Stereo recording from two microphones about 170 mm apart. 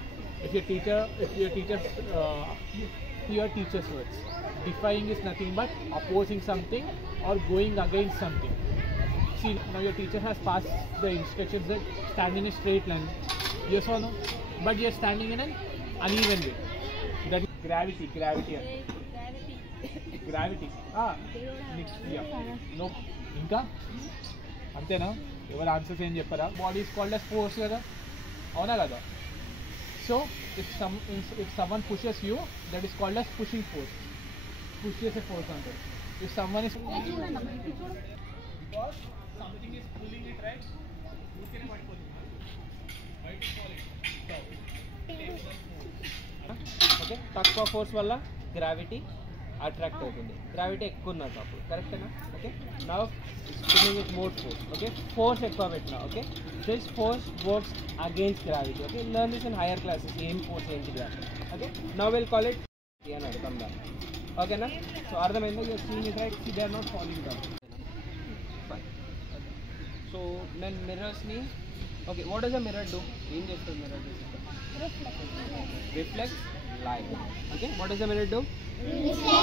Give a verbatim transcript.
If your teacher, if your teacher, uh, your teacher's words. Defying is nothing but opposing something or going against something. See, now your teacher has passed the instructions that stand in a straight line. Yes or no? But you are standing in an uneven way. That is gravity, gravity. Gravity. Gravity. Ah, next. Yeah. No. Inka? Antena? Your answer is in body is called as force. So, if some if someone pushes you, that is called as pushing force. Pushes a force on it. If someone is because something is pulling it, right? You can avoid pulling it. Why to call it? Stop. Okay. Takwa force walla gravity attract avutundi. Gravity ekku unnadu appudu. Correct na? Okay. Now pulling with more force. Okay. Force ekku petna. Okay. This force works against gravity. Okay. Learn this in higher classes. Aim force enti da. Okay. Now we'll call it yana come down. Okay na? So ardhamainda you are seeing it right. See they are not falling down. Fine. Okay. So then mirrors ni. Okay. What does a mirror do? Em chestadu mirror do? Reflects light. Okay. What does a mirror do?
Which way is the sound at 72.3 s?
5° right (ahead or behind).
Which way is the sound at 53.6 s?
35° left (ahead or behind).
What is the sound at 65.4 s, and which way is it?
Speech, 40° left (ahead or behind).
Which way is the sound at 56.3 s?
40° left (ahead or behind).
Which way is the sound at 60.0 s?
45° left (ahead or behind).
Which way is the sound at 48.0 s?
5° left (ahead or behind).